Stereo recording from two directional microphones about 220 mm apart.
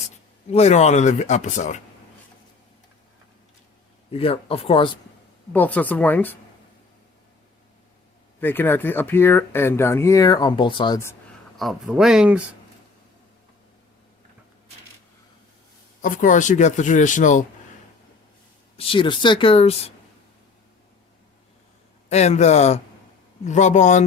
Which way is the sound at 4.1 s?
25° left (ahead or behind).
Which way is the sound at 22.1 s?
30° left (ahead or behind).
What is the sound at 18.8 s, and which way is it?
Speech, 25° left (ahead or behind).